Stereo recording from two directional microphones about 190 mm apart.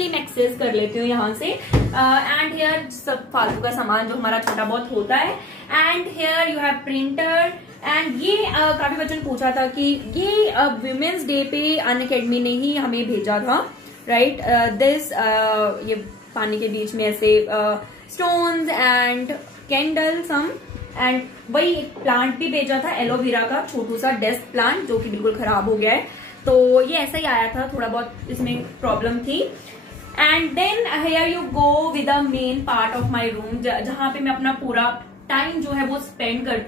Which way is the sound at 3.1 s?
15° left (ahead or behind).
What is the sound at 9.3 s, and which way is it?
A woman's voice, 15° left (ahead or behind).